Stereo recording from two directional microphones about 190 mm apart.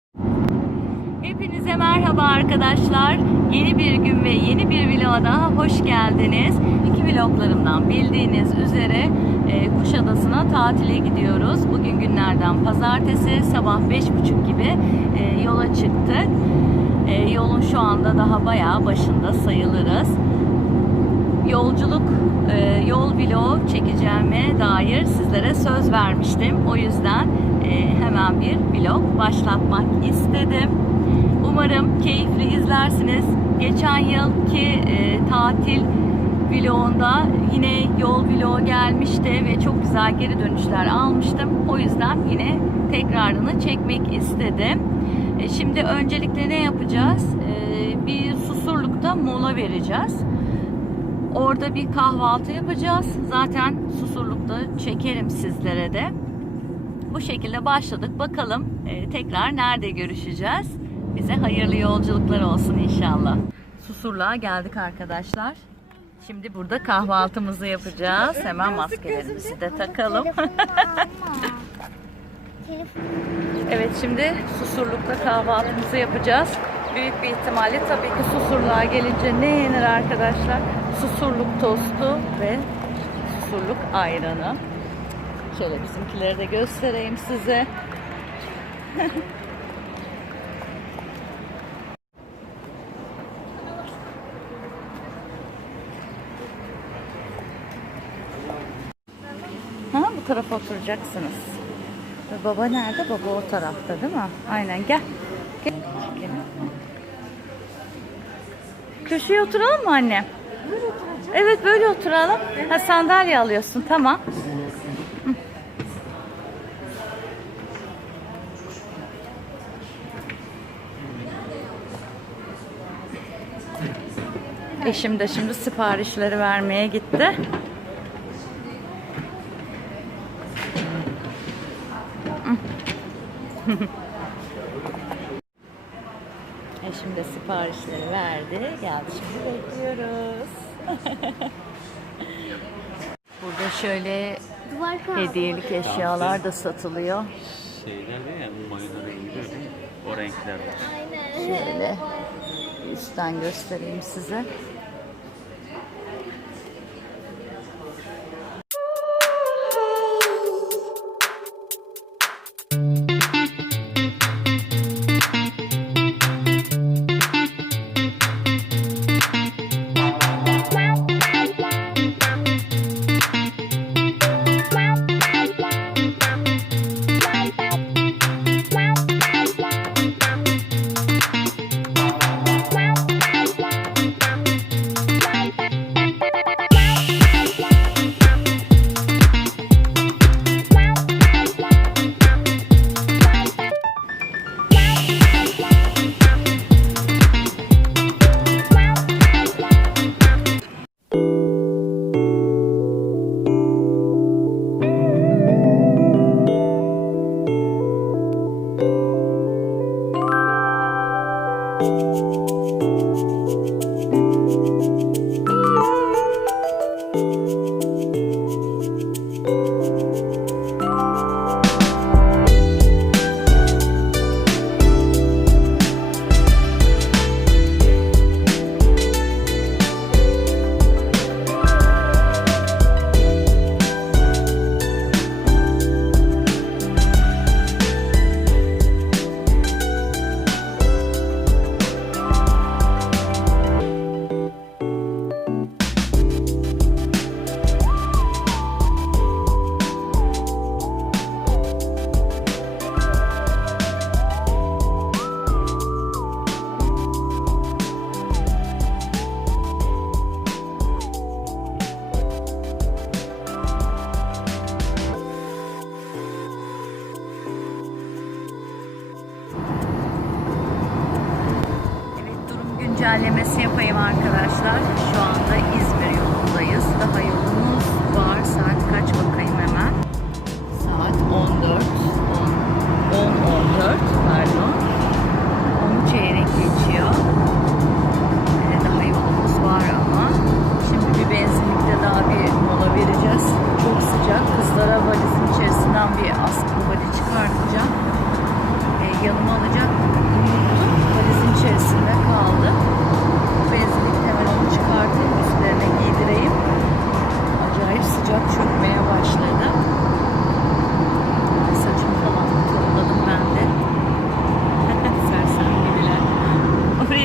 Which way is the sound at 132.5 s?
5° right (ahead or behind).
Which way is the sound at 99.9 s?
10° right (ahead or behind).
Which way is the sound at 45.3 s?
5° right (ahead or behind).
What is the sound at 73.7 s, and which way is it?
Speech, centre (ahead or behind).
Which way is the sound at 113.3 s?
5° left (ahead or behind).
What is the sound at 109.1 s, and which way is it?
A woman's voice, 10° left (ahead or behind).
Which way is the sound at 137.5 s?
30° right (ahead or behind).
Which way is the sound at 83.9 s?
5° right (ahead or behind).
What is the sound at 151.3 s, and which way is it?
Speech, 20° left (ahead or behind).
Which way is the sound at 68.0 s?
5° right (ahead or behind).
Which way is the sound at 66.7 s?
10° right (ahead or behind).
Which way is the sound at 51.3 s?
5° right (ahead or behind).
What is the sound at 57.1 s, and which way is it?
A woman's voice, 5° right (ahead or behind).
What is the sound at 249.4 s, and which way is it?
Music, centre (ahead or behind).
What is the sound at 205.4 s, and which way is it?
Music, centre (ahead or behind).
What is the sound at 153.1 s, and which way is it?
A woman's voice, 20° left (ahead or behind).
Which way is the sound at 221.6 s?
Centre (ahead or behind).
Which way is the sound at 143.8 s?
Centre (ahead or behind).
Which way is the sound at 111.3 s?
5° left (ahead or behind).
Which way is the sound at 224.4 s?
Centre (ahead or behind).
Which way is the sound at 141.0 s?
25° right (ahead or behind).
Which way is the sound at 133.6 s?
15° right (ahead or behind).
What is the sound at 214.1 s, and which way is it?
Music, centre (ahead or behind).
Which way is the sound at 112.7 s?
10° left (ahead or behind).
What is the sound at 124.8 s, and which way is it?
A woman's voice, centre (ahead or behind).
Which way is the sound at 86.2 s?
35° left (ahead or behind).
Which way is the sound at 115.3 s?
5° left (ahead or behind).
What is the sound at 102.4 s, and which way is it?
Speech, 15° left (ahead or behind).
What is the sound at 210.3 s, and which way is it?
Music, centre (ahead or behind).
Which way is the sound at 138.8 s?
25° right (ahead or behind).